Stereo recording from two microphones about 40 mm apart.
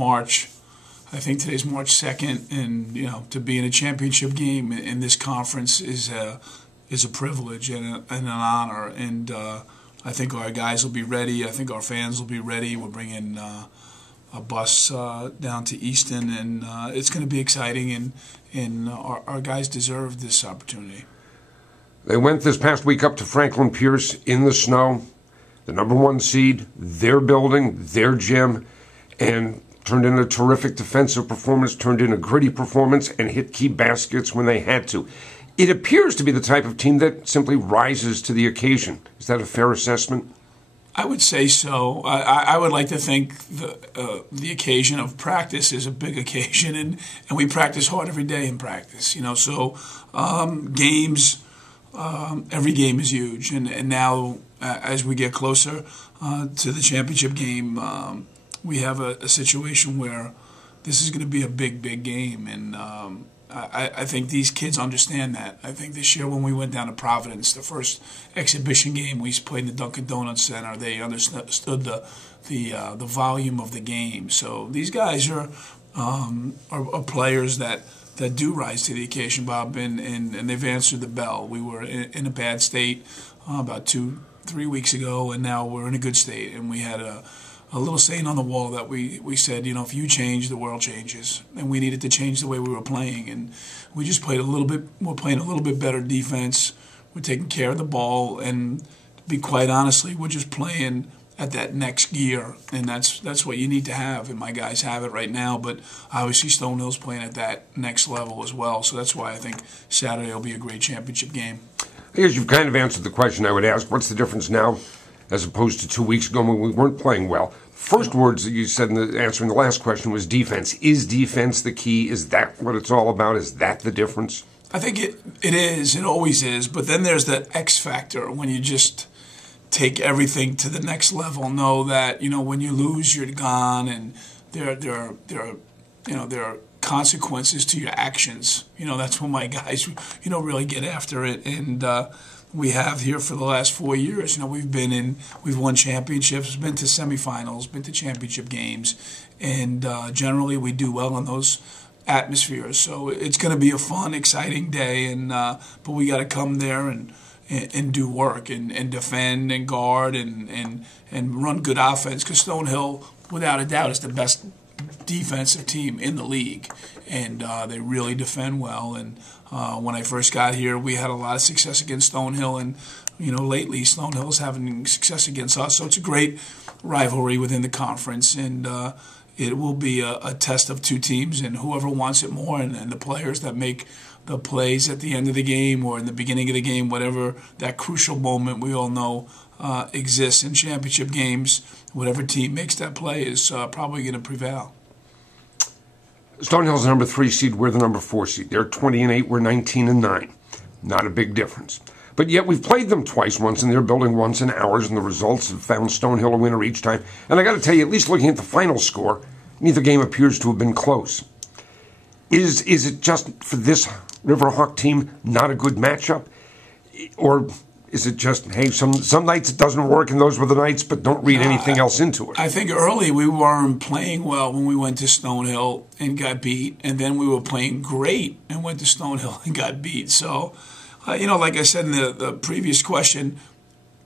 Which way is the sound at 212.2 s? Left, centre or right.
Left.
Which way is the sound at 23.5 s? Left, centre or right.
Left.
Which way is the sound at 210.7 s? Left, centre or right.
Left.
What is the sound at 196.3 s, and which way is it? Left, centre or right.
Speech, left.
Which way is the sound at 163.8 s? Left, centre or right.
Centre.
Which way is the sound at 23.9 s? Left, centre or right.
Centre.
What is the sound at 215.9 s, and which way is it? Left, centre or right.
Speech, left.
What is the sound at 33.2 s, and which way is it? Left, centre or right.
Speech, left.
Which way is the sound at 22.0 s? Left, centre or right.
Left.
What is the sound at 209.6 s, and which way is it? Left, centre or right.
Speech, centre.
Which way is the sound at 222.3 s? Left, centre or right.
Centre.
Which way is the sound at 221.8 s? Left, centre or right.
Left.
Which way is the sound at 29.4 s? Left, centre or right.
Left.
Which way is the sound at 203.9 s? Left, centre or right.
Centre.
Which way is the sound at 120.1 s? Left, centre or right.
Centre.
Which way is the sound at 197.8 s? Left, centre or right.
Left.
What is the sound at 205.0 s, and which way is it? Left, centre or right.
Speech, left.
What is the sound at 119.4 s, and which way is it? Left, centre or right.
Speech, left.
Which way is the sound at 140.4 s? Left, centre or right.
Centre.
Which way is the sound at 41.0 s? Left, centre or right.
Centre.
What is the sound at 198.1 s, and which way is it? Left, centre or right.
Speech, left.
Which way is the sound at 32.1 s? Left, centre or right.
Left.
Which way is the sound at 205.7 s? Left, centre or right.
Left.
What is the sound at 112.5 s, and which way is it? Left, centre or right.
Speech, left.